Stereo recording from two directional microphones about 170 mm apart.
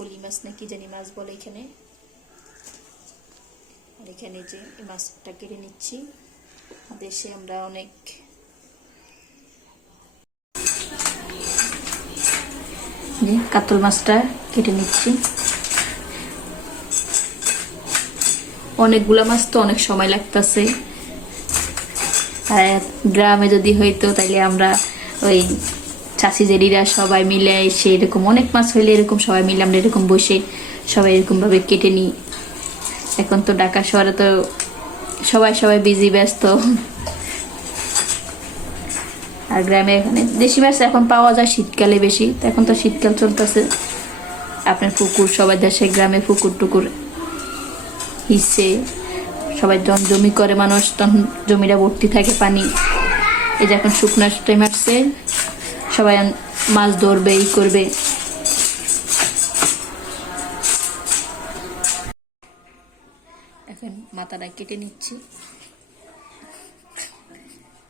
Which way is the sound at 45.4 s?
50° right (ahead or behind).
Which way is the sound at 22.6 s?
55° right (ahead or behind).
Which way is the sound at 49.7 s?
55° right (ahead or behind).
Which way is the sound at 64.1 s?
55° right (ahead or behind).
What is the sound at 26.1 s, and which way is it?
A woman's voice, 50° right (ahead or behind).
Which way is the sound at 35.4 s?
55° right (ahead or behind).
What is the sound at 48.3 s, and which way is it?
Speech, 55° right (ahead or behind).